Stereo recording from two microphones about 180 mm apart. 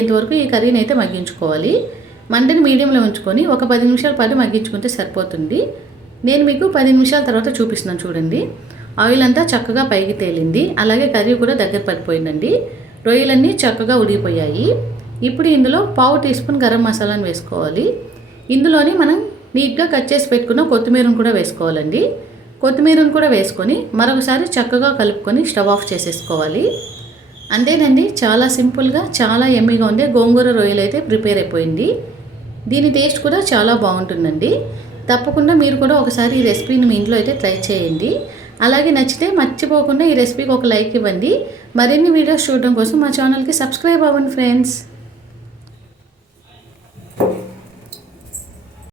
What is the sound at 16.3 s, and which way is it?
A woman's voice, 15° right (ahead or behind).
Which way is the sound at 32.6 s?
20° right (ahead or behind).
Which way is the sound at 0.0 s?
15° right (ahead or behind).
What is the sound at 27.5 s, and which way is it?
A woman's voice, 20° right (ahead or behind).